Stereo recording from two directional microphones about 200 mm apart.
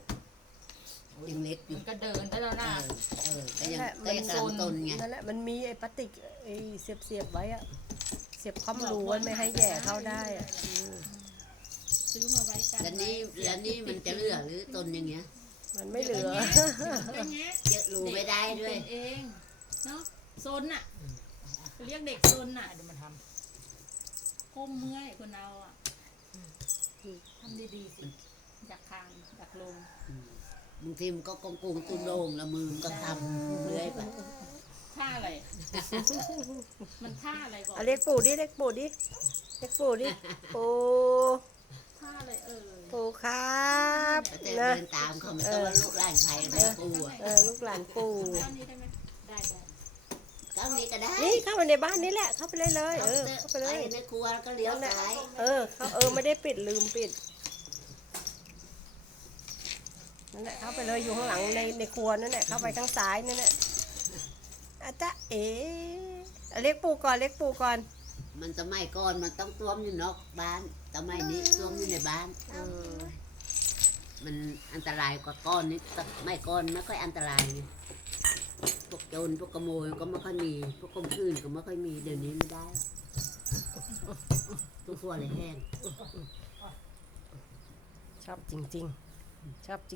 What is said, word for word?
ยังเล็กมันก็เดินได้แล้วนะเออแต่ยังก็ยังกำลังต้นไงนั่นแหละมันมีไอ้พลาสติกไอ้เสียบเสียบไว้อะเสียบค้ำรูไว้ไม่ให้แย่เข้าได้อะซื้อมาไว้กันแล้วนี่แล้วนี่มันจะเหลือหรือต้นอย่างเงี้ยมันไม่เหลือเยอะรูไม่ได้ด้วยเองเนาะโซนน่ะเรียกเด็กโซนน่ะเดี๋ยวมาทำก้มเมื่อยคนเราอ่ะทำดีๆสิอยากคางอยากลงบางทีมันก็กงกุงตุ้มโด่งละมือมันก็ทำเรื่อยไปท่าอะไรมันท่าอะไรบอกเรียกปู่ดิเรียกปู่ดิเรียกปู่ดิปู่ท่าอะไรเออปู่ครับแต่เดินตามเขาไม่ต้องลูกหลานใครนะปู่เออลูกหลานปู่ก้าวนี้ได้ไหมได้ได้ก้าวนี้ก็ได้นี่เข้าไปในบ้านนี่แหละเข้าไปเลยเลยเออเข้าไปเลยในครัวก็เลี้ยวซ้ายเออเขาเออไม่ได้ปิดลืมปิดนั่นแหละเข้าไปเลยอยู่ข้างหลังในในครัวนั่นแหละเข้าไปข้างซ้ายนั่นแหละอาจารย์เอ๋เล็กปูก่อนเล็กปูก่อนมันสมัยก่อนมันต้องต้วมอยู่นอกบ้านสมัยนี้ต้วมอยู่ในบ้านมันอันตรายกว่าก้อนนี้ไม่ก้อนไม่ค่อยอันตรายไงพวกโจรพวกขโมยก็ไม่ค่อยมีพวกข่มขืนก็ไม่ค่อยมีเดี๋ยวนี้ไม่ได้ทุกตัวเลยแห้งชอบจริงๆชอบ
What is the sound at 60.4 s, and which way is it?
Speech, 5° right (ahead or behind).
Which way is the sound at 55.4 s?
5° right (ahead or behind).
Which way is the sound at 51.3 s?
5° right (ahead or behind).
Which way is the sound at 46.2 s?
25° left (ahead or behind).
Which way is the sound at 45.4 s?
Centre (ahead or behind).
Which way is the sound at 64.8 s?
5° right (ahead or behind).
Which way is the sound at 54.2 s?
30° left (ahead or behind).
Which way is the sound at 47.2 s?
15° left (ahead or behind).